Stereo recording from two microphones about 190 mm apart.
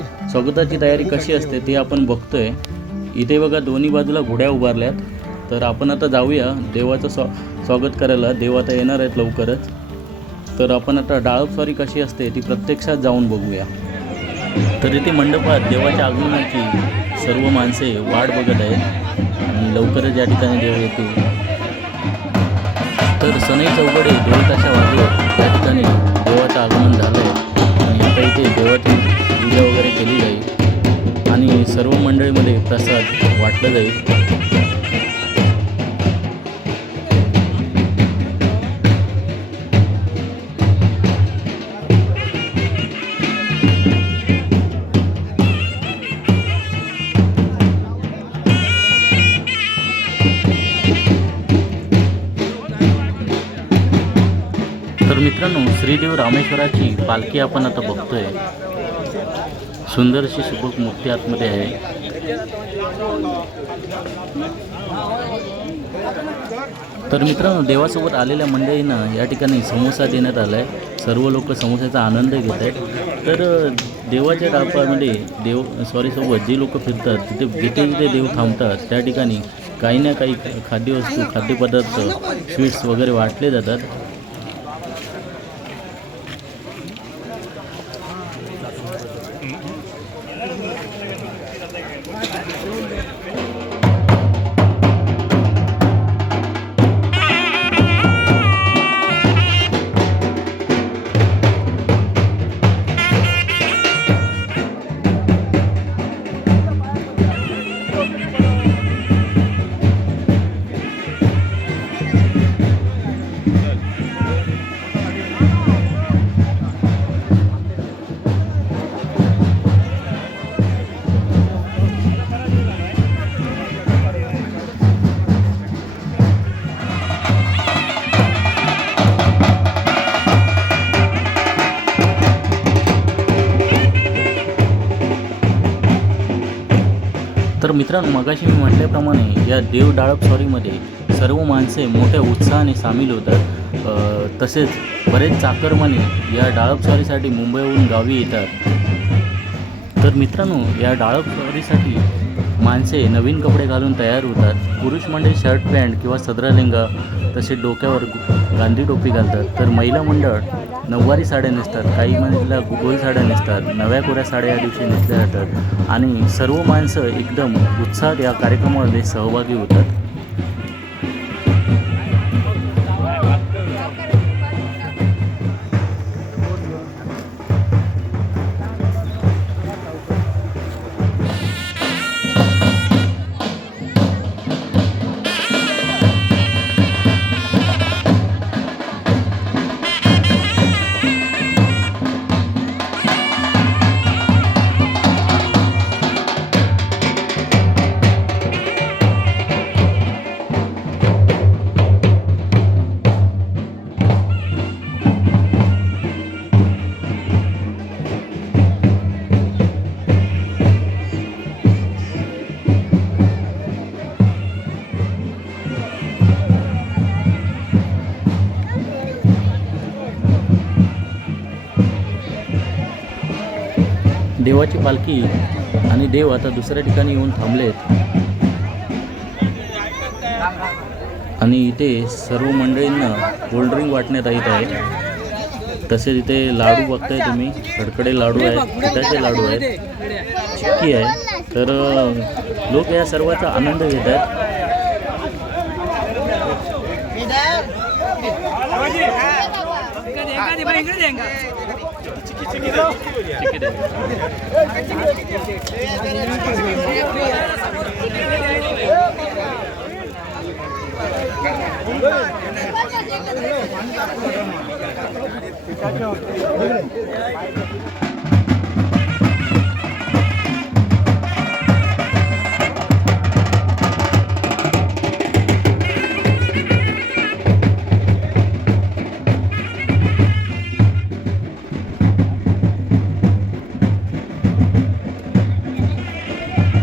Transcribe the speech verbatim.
स्वागताची तयारी कशी असते ते आपण बघतोय। इथे बघा दोन्ही बाजूला घोड्या उभारल्यात, तर आपण आता जाऊया देवाचं स्वा स्वागत करायला। देव आता येणार आहेत लवकरच, तर आपण आता डाळपस्वारी कशी असते ती प्रत्यक्षात जाऊन बघूया। तर इथे मंडपात देवाच्या आगमनाची सर्व माणसे वाट बघत आहेत आणि लवकरच या ठिकाणी देव येते। तर सनई चौघडे ढोल ताशा वाजवत त्या ठिकाणी देवाचं आगमन झालं आहे आणि आता इथे देवाची पूजा वगैरे केली जाईल आणि सर्व मंडळीमध्ये प्रसाद वाटला जाईल। तर मित्रांनो, श्रीदेव रामेश्वराची पालखी आपण आता बघतोय। सुंदरशी सुबक मूर्ती आतमध्ये आहे। तर मित्रांनो, देवासोबत आलेल्या मंडळींना या ठिकाणी समोसा देण्यात आला आहे। सर्व लोक समोसाचा आनंद घेत आहेत। तर देवाच्या डाळपामध्ये देव स्वारीसोबत जे लोक फिरतात तिथे जिथे जिथे देव थांबतात त्या ठिकाणी काही ना काही खाद्यवस्तू खाद्यपदार्थ स्वीट्स वगैरे वाटले जातात। तर मित्रांनो, मगाशी मी म्हटल्याप्रमाणे या देव डाळपस्वारीमध्ये सर्व माणसे मोठ्या उत्साहाने सामील होतात। तसेच बरेच चाकरमानी या डाळपस्वारीसाठी मुंबईहून गावी येतात। तर मित्रांनो, या डाळपस्वारीसाठी माणसे नवीन कपडे घालून तयार होतात। पुरुष मंडळी शर्ट पॅन्ट किंवा सदरा लेंगा तसेच डोक्यावर गांधी टोपी घालतात। तर महिला मंडळ नऊवारी साड्या नेसतात, काही महिला गोल साड्या नेसतात, नव्या कोऱ्या साड्या या दिवशी नेसल्या जातात आणि सर्व माणसं एकदम उत्साहात या कार्यक्रमामध्ये सहभागी होतात। देवाची पालखी आणि देव आता दुसऱ्या ठिकाणी येऊन थांबलेत आणि इथे सर्व मंडळींना कोल्ड्रिंक वाटण्यात येत आहे। तसेच इथे लाडू बघताय तुम्ही, कडकडे लाडू आहेत, पिठाचे लाडू आहेत, चिक्की आहे। तर लोक या सर्वाचा आनंद घेत आहेत।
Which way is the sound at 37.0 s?
55° right (ahead or behind).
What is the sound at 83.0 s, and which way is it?
Speech, 40° right (ahead or behind).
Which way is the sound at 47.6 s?
35° right (ahead or behind).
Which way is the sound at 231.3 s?
15° right (ahead or behind).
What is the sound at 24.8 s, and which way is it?
Music, 10° right (ahead or behind).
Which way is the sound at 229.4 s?
35° right (ahead or behind).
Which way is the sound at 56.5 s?
10° right (ahead or behind).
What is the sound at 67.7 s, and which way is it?
Speech, 50° right (ahead or behind).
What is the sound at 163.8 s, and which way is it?
Speech, 15° right (ahead or behind).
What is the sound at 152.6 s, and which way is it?
Speech, 25° right (ahead or behind).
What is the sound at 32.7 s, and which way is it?
Music, 45° right (ahead or behind).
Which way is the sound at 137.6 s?
25° right (ahead or behind).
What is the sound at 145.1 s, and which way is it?
Speech, 25° right (ahead or behind).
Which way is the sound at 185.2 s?
Centre (ahead or behind).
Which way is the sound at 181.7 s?
Centre (ahead or behind).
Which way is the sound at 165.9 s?
15° right (ahead or behind).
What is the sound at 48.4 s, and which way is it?
Music, 35° right (ahead or behind).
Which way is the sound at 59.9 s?
5° right (ahead or behind).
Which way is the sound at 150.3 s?
30° right (ahead or behind).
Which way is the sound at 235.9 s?
15° right (ahead or behind).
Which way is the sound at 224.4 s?
20° right (ahead or behind).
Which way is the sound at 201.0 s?
40° left (ahead or behind).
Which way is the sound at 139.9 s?
40° right (ahead or behind).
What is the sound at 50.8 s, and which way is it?
Music, 55° right (ahead or behind).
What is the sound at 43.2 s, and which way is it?
Music, 55° right (ahead or behind).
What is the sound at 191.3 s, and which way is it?
Music, 10° left (ahead or behind).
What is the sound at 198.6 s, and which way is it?
Music, 40° left (ahead or behind).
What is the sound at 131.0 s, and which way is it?
Music, 10° right (ahead or behind).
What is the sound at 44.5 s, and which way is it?
Drum, 45° right (ahead or behind).